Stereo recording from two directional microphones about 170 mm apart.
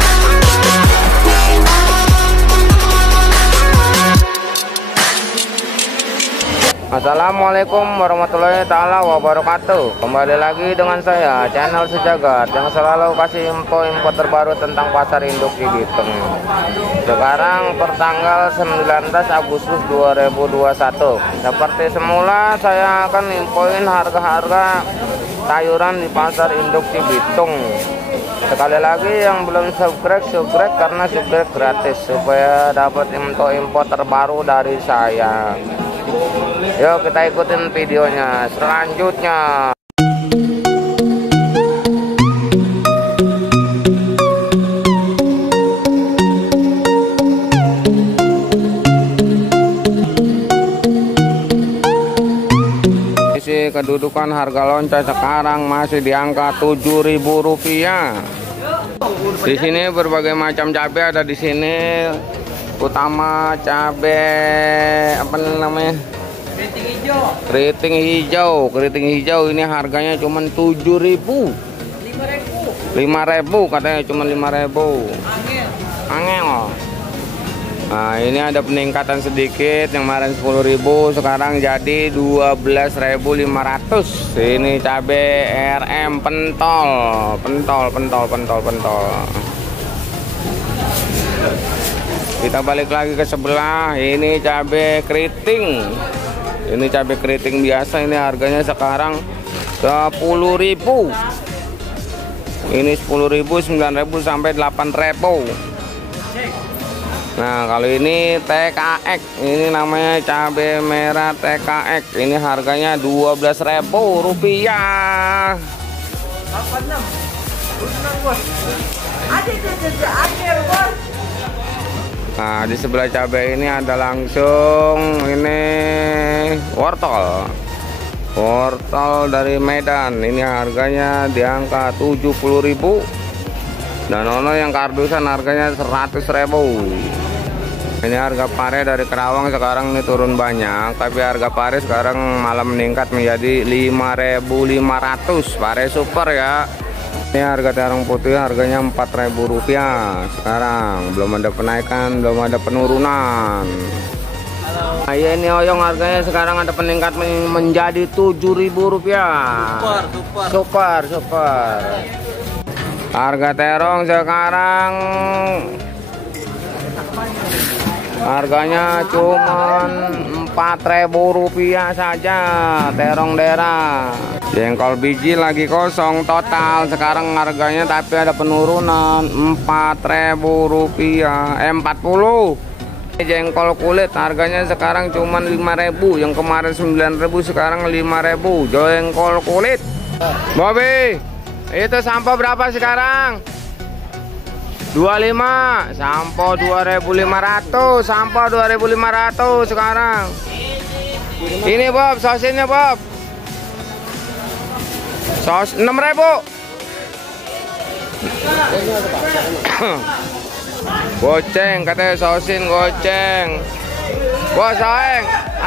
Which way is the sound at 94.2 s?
15° right (ahead or behind).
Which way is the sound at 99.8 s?
Centre (ahead or behind).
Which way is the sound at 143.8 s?
5° left (ahead or behind).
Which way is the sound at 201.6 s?
5° right (ahead or behind).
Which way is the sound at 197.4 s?
15° right (ahead or behind).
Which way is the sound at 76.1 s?
10° left (ahead or behind).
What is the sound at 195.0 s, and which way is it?
Speech, 5° right (ahead or behind).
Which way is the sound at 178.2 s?
20° right (ahead or behind).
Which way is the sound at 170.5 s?
Centre (ahead or behind).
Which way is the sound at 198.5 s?
Centre (ahead or behind).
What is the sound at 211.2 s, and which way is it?
Speech, 10° right (ahead or behind).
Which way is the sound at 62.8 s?
10° left (ahead or behind).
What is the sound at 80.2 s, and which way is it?
Speech, 20° right (ahead or behind).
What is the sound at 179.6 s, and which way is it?
Speech, centre (ahead or behind).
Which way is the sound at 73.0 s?
5° right (ahead or behind).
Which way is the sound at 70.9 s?
30° left (ahead or behind).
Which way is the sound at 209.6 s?
5° right (ahead or behind).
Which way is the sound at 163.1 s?
Centre (ahead or behind).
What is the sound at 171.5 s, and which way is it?
Speech, 10° left (ahead or behind).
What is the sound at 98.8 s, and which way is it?
Speech, 5° left (ahead or behind).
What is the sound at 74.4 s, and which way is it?
Speech, 10° left (ahead or behind).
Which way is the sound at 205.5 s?
Centre (ahead or behind).